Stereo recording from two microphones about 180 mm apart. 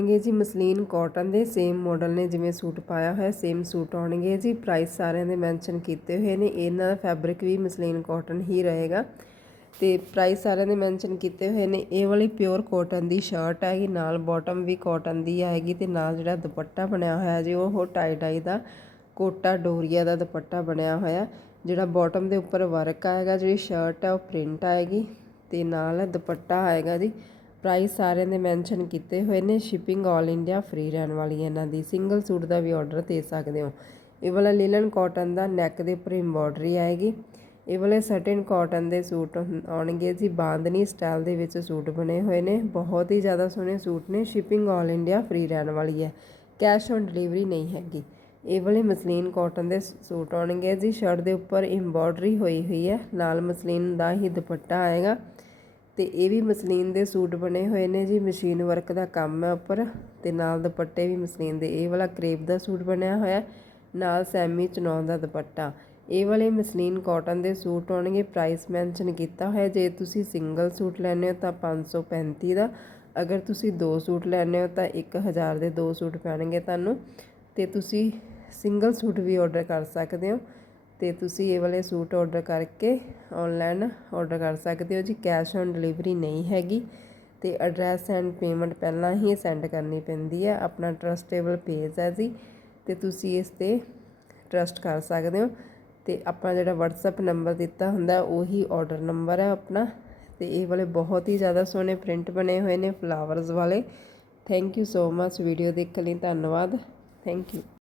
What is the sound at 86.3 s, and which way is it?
A woman's voice, 20° left (ahead or behind).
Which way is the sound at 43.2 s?
15° left (ahead or behind).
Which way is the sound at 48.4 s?
10° left (ahead or behind).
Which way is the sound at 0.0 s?
15° left (ahead or behind).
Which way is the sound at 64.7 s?
10° left (ahead or behind).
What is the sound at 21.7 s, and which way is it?
A woman's voice, 15° left (ahead or behind).